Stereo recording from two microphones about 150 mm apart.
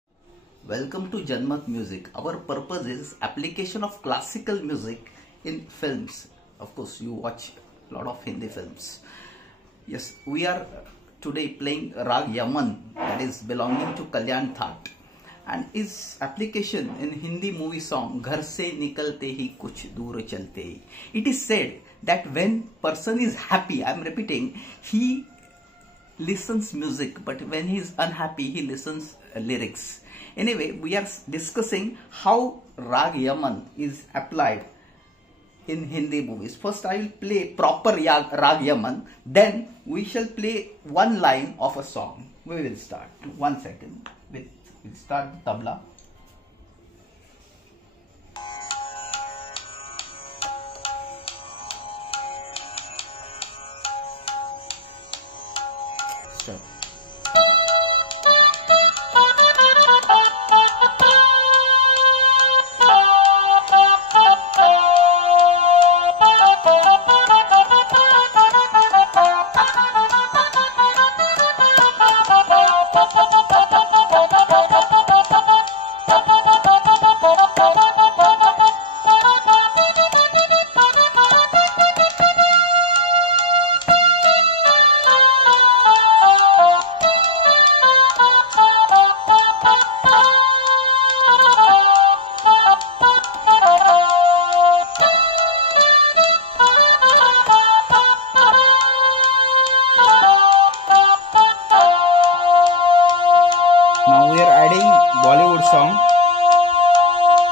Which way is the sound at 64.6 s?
45° right (ahead or behind).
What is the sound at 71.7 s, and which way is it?
Music, 45° right (ahead or behind).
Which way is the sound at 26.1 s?
15° left (ahead or behind).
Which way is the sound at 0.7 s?
20° left (ahead or behind).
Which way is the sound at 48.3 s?
30° left (ahead or behind).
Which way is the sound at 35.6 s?
20° left (ahead or behind).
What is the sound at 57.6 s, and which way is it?
Music, 35° left (ahead or behind).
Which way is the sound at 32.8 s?
20° left (ahead or behind).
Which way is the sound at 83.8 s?
40° right (ahead or behind).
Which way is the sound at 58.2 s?
35° right (ahead or behind).